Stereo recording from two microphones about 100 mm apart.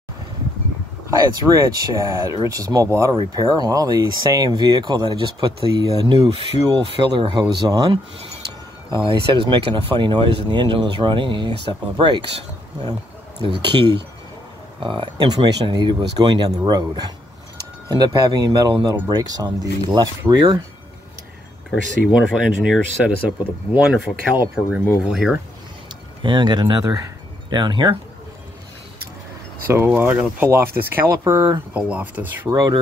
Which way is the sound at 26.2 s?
50° right (ahead or behind).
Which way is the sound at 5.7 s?
40° right (ahead or behind).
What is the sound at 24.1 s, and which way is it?
Speech, 30° left (ahead or behind).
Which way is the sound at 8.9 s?
60° right (ahead or behind).